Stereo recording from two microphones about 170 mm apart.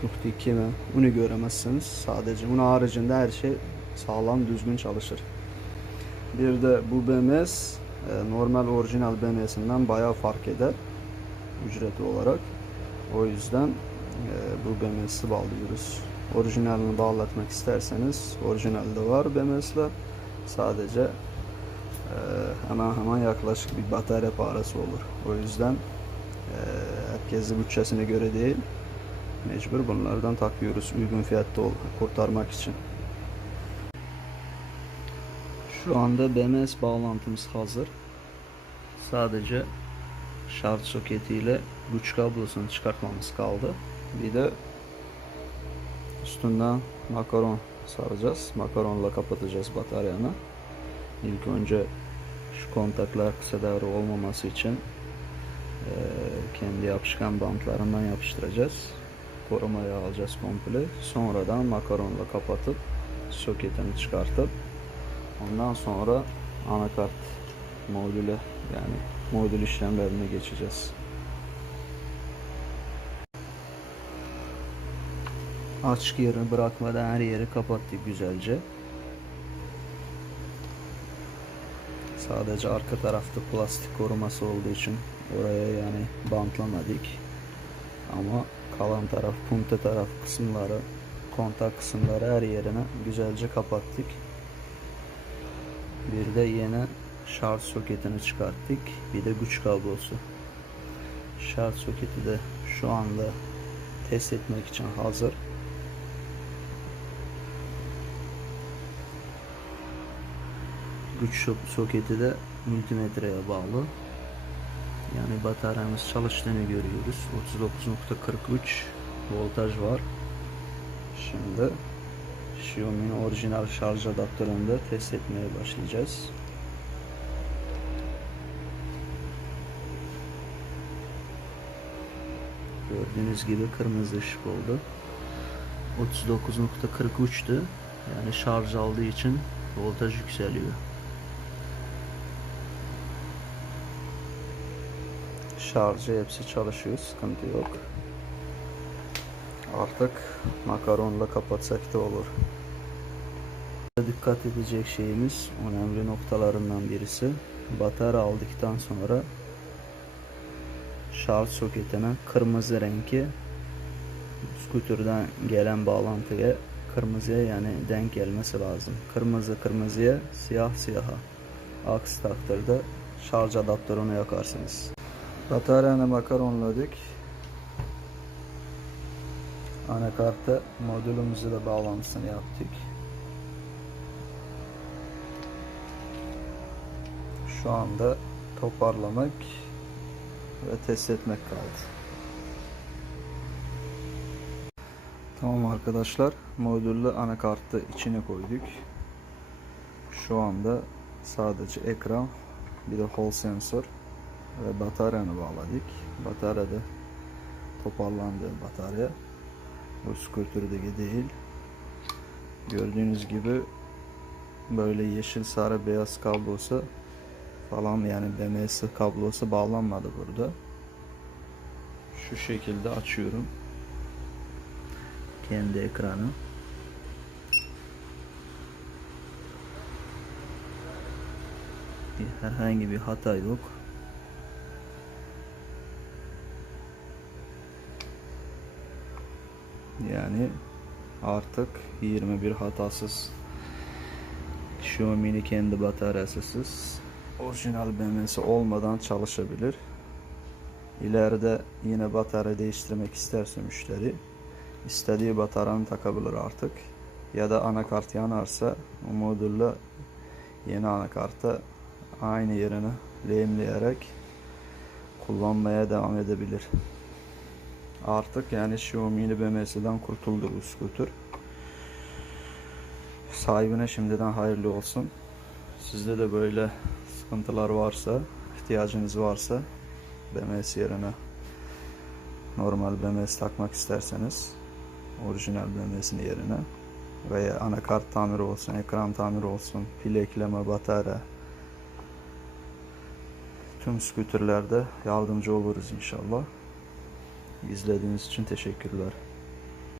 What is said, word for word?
Nöqtə ikini uni görəməzsiniz. Sadəcə uni haricində hər şey sağlam, düzgün çalışır. Bir də bu B M S normal orijinal B M S'inden bayağı fark eder ücreti olarak. O yüzden e, bu B M S'i bağlıyoruz. Orijinalini bağlatmak isterseniz orijinalde var B M S'ler. Sadece e, hemen hemen yaklaşık bir batarya parası olur. O yüzden e, herkesi bütçesine göre değil, mecbur bunlardan takıyoruz uygun fiyatta kurtarmak için. Şu anda B M S bağlantımız hazır. Sadece şarj soketiyle güç kablosunu çıkartmamız kaldı. Bir de üstünden makaron saracağız. Makaronla kapatacağız bataryanı. İlk önce şu kontaklar kısa devre olmaması için e, kendi yapışkan bantlarından yapıştıracağız. Korumaya alacağız komple. Sonradan makaronla kapatıp soketini çıkartıp ondan sonra anakart modülü yani modül işlemlerine geçeceğiz. Açık yerini bırakmadan her yeri kapattık güzelce. Sadece arka tarafta plastik koruması olduğu için oraya yani bantlamadık. Ama kalan taraf, punta taraf kısımları, kontak kısımları her yerine güzelce kapattık. Bir de yeni şarj soketini çıkarttık. Bir de güç kablosu. Şarj soketi de şu anda test etmek için hazır. Güç soketi de multimetreye bağlı. Yani bataryamız çalıştığını görüyoruz. otuz dokuz nokta kırk üç voltaj var. Şimdi Xiaomi'nin orijinal şarj adaptöründe test etmeye başlayacağız. Gördüğünüz gibi kırmızı ışık oldu. otuz dokuz nokta kırk üç'tü. Yani şarj aldığı için voltaj yükseliyor. Şarjı hepsi çalışıyor, sıkıntı yok. Artık makaronla kapatsak da olur. Dikkat edecek şeyimiz, önemli noktalarından birisi, batarya aldıktan sonra şarj soketine kırmızı rengi, skuterden gelen bağlantıya kırmızıya yani denk gelmesi lazım. Kırmızı kırmızıya, siyah siyaha. Aksi takdirde şarj adaptörünü yakarsınız. Bataryana makaronladık. Anakarta modülümüzü de bağlantısını yaptık. Şu anda toparlamak ve test etmek kaldı. Tamam arkadaşlar, modüllü anakartı içine koyduk. Şu anda sadece ekran, bir de hall sensör ve bataryanı bağladık. Bataryada toparlandı batarya. Bu skuterdeki değil. Gördüğünüz gibi böyle yeşil, sarı, beyaz kablosu falan, yani B M S kablosu bağlanmadı burada. Şu şekilde açıyorum kendi ekranı. Herhangi bir hata yok. Yani artık yirmi bir hatasız Xiaomi'nin kendi bataryasız orijinal B M S olmadan çalışabilir. İleride yine batarya değiştirmek isterse müşteri istediği bataryanı takabilir artık. Ya da anakart yanarsa o modülle yeni anakarta aynı yerini lehimleyerek kullanmaya devam edebilir. Artık yani Xiaomi'li B M S'den kurtuldu bu skuter. Sahibine şimdiden hayırlı olsun. Sizde de böyle sıkıntılar varsa, ihtiyacınız varsa, B M S yerine normal B M S takmak isterseniz orijinal B M S'nin yerine veya anakart tamiri olsun, ekran tamiri olsun, pil ekleme, batarya, tüm skuterlerde yardımcı oluruz inşallah. İzlediğiniz için teşekkürler.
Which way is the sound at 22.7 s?
5° left (ahead or behind).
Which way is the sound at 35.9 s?
Centre (ahead or behind).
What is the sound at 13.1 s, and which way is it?
Speech, 5° left (ahead or behind).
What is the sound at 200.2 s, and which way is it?
Speech, 10° right (ahead or behind).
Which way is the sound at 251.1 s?
Centre (ahead or behind).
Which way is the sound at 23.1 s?
5° left (ahead or behind).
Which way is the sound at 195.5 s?
Centre (ahead or behind).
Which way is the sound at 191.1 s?
5° right (ahead or behind).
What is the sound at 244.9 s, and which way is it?
Speech, 10° right (ahead or behind).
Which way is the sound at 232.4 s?
15° right (ahead or behind).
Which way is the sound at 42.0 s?
Centre (ahead or behind).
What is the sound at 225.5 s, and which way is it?
Speech, 20° right (ahead or behind).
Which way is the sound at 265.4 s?
Centre (ahead or behind).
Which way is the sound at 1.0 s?
Centre (ahead or behind).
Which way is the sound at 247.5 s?
Centre (ahead or behind).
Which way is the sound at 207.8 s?
10° right (ahead or behind).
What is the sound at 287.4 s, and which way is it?
Speech, 5° right (ahead or behind).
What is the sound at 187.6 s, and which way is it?
Speech, 10° right (ahead or behind).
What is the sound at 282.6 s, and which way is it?
Speech, 5° right (ahead or behind).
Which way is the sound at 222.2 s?
5° right (ahead or behind).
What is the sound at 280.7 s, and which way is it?
Speech, centre (ahead or behind).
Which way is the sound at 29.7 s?
10° left (ahead or behind).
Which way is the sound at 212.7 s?
5° right (ahead or behind).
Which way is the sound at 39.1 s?
10° left (ahead or behind).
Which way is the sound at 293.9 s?
10° left (ahead or behind).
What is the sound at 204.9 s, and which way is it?
Speech, 10° right (ahead or behind).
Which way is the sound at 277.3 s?
Centre (ahead or behind).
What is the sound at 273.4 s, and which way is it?
Speech, 5° right (ahead or behind).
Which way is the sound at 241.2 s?
10° right (ahead or behind).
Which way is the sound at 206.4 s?
10° right (ahead or behind).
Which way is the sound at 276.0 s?
Centre (ahead or behind).